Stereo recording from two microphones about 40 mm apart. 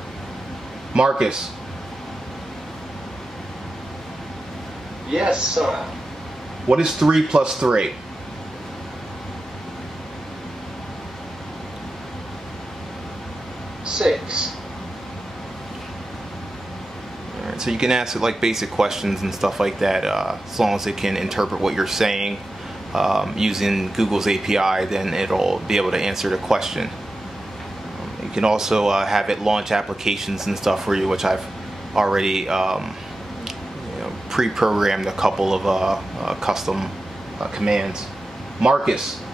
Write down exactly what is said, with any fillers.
Marcus. Yes, son. What is three plus three? Six. Alright, so you can ask it like basic questions and stuff like that, uh, as long as it can interpret what you're saying. Um, using Google's A P I, then it'll be able to answer the question. Um, you can also uh, have it launch applications and stuff for you, which I've already um, you know, pre-programmed a couple of uh, uh, custom uh, commands. Marcus.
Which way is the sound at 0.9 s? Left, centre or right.
Centre.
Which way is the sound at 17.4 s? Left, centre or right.
Centre.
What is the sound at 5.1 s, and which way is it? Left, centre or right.
Speech, right.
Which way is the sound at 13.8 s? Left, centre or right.
Right.